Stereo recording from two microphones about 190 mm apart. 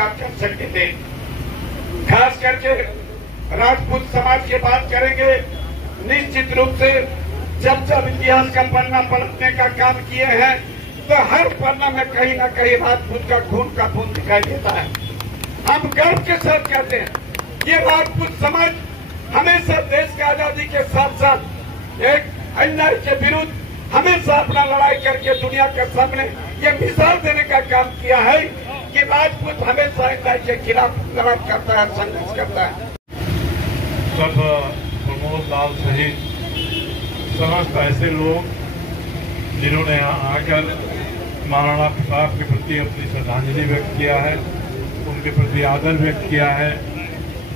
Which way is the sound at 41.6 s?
40° right (ahead or behind).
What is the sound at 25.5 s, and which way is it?
Speech, 45° right (ahead or behind).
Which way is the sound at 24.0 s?
40° right (ahead or behind).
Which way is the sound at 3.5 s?
50° right (ahead or behind).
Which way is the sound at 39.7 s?
40° right (ahead or behind).